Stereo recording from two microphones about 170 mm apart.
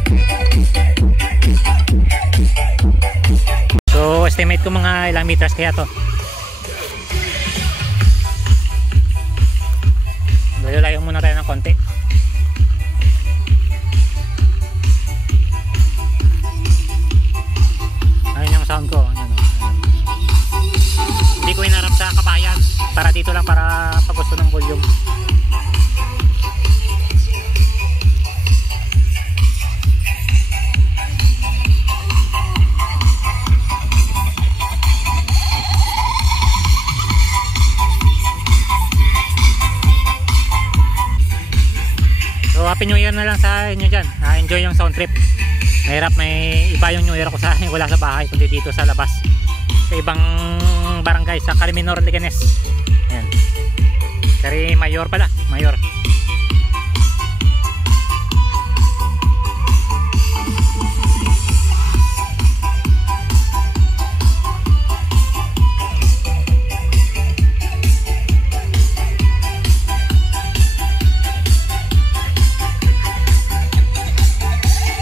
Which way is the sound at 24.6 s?
30° left (ahead or behind).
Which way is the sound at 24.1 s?
20° right (ahead or behind).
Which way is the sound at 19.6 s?
25° left (ahead or behind).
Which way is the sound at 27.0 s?
45° right (ahead or behind).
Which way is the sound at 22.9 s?
5° right (ahead or behind).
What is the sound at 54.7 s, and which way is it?
Speech, centre (ahead or behind).